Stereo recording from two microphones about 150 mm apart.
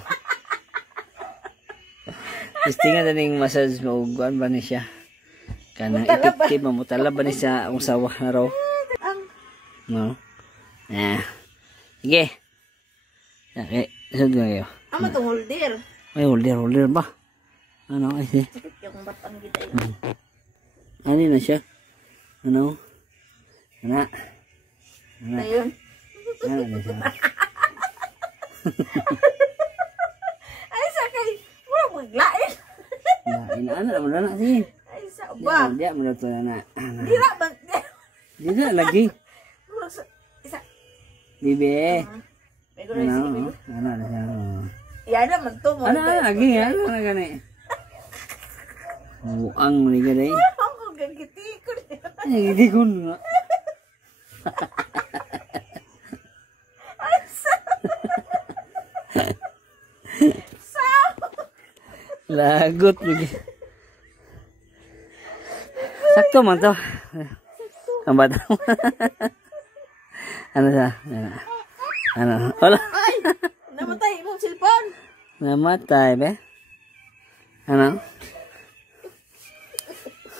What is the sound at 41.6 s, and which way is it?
A woman's voice, 60° right (ahead or behind).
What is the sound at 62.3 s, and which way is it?
Speech, 30° right (ahead or behind).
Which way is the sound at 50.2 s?
5° right (ahead or behind).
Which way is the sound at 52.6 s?
55° right (ahead or behind).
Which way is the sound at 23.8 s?
60° right (ahead or behind).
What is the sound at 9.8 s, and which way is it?
Speech, centre (ahead or behind).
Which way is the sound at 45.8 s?
60° right (ahead or behind).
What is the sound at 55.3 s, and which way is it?
Cough, 55° right (ahead or behind).